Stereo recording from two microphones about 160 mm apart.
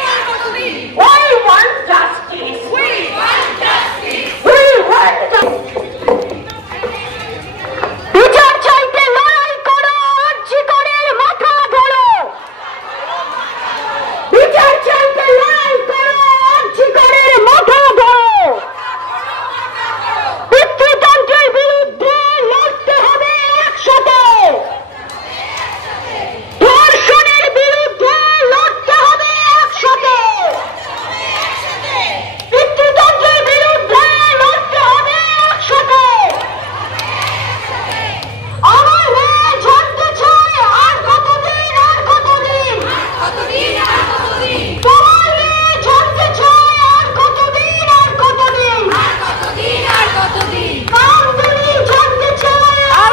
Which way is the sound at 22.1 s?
45° left (ahead or behind).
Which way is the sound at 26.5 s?
40° left (ahead or behind).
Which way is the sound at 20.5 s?
25° left (ahead or behind).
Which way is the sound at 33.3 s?
30° left (ahead or behind).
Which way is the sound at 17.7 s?
35° left (ahead or behind).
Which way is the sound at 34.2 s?
30° left (ahead or behind).